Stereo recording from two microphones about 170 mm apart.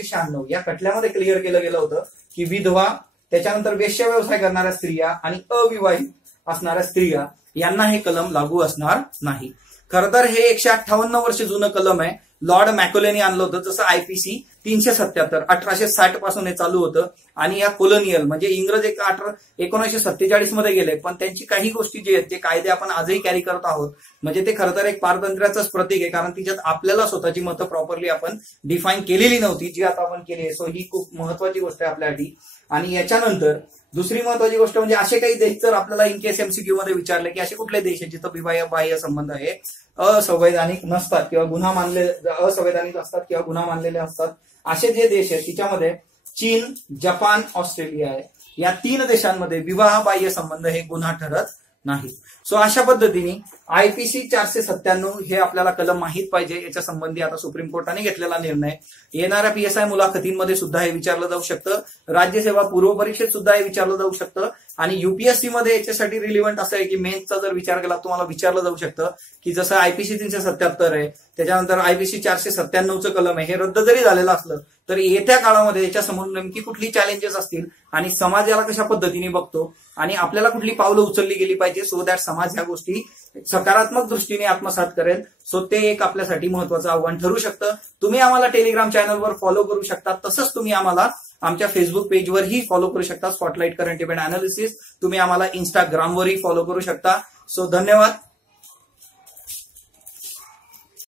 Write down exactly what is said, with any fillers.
शहाण्णव या खटल्यामध्ये क्लिअर केलं गेलं होतं की विधवा, त्याच्यानंतर वेश्या व्यवसाय करणाऱ्या स्त्रिया आणि अविवाहित असणाऱ्या स्त्रिया यांना हे कलम लागू असणार नाही. खरं तर हे एकशे अठ्ठावन्न वर्ष जुनं कलम आहे. लॉर्ड मॅकोलेनी आणलं होतं. जसं आयपीसी तीनशे सत्याहत्तर अठराशे साठ पासून हे चालू होतं आणि या कोलोनियल म्हणजे इंग्रज एक अठरा एकोणीसशे सत्तेचाळीस मध्ये गेले, पण त्यांची काही गोष्टी जे आहेत ते कायदे आपण आजही कॅरी करत आहोत. म्हणजे ते खरं तर एक पारतंत्र्याचंच प्रतीक आहे, कारण तिच्यात आपल्याला स्वतःची मतं प्रॉपरली आपण डिफाईन केलेली नव्हती, जी आता आपण केली आहे. सो ही खूप महत्वाची गोष्ट आहे आपल्यासाठी. आणि याच्यानंतर दुसरी महत्वाची गोष्ट म्हणजे असे काही देश जर आपल्याला इन केस एमसीक्यू मध्ये विचारले की असे कुठले देश आहेत जिथं विवाह बाह्य संबंध हे असंवैधानिक नसतात किंवा गुन्हा मानले असंवैधानिक असतात किंवा गुन्हा मानलेले असतात, असे जे देश आहेत तिच्यामध्ये चीन, जपान, ऑस्ट्रेलिया आहे. या तीन देशांमध्ये विवाह बाह्य संबंध हे गुन्हा ठरत नाही. सो अशा पद्धतीने आयपीसी चारशे सत्त्याण्णव हे आपल्याला कलम माहित पाहिजे. याच्या संबंधी आता सुप्रीम कोर्टाने घेतलेला निर्णय. येणाऱ्या पीएसआय मुलाखतींमध्ये सुद्धा हे विचारलं जाऊ शकतं. राज्यसेवा पूर्व परीक्षेत सुद्धा हे विचारलं जाऊ शकतं. आणि युपीएससी मध्ये याच्यासाठी रिलिव्हंट असं आहे की मेन्सचा जर विचार केला तुम्हाला विचारलं जाऊ शकतं की जसं आयपीसी तीनशे सत्याहत्तर आहे, त्याच्यानंतर आयपीसी चारशे सत्त्याण्णवचं कलम आहे, हे रद्द जरी झालेलं असलं तरी येत्या काळामध्ये याच्यासमोर नेमकी कुठली चॅलेंजेस असतील आणि समाज याला कशा पद्धतीने बघतो आणि आपल्याला कुठली पावलं उचलली गेली पाहिजे सो दॅट समाज ह्या गोष्टी सकारात्मक दृष्टीने आत्मसात करेल. सो ते एक आपल्यासाठी महत्वाचं आव्हान ठरू शकतं. तुम्ही आम्हाला टेलिग्राम चॅनलवर फॉलो करू शकता, तसंच तुम्ही आम्हाला आमच्या फेसबुक पेजवरही फॉलो करू शकता. Spotlight current event analysis. तुम्ही आम्हाला इंस्टाग्रामवरही फॉलो करू शकता. सो धन्यवाद.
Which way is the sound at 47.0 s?
10° left (ahead or behind).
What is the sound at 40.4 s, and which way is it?
Speech, centre (ahead or behind).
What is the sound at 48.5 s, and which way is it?
Speech, 25° left (ahead or behind).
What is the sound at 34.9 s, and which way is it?
A man's voice, 15° left (ahead or behind).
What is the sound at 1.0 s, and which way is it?
Speech, 15° left (ahead or behind).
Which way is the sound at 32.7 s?
20° left (ahead or behind).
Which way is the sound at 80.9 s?
10° right (ahead or behind).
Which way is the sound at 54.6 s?
15° left (ahead or behind).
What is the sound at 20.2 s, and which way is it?
A man's voice, 10° left (ahead or behind).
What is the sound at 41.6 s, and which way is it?
Speech, 15° left (ahead or behind).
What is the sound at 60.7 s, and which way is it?
Speech, centre (ahead or behind).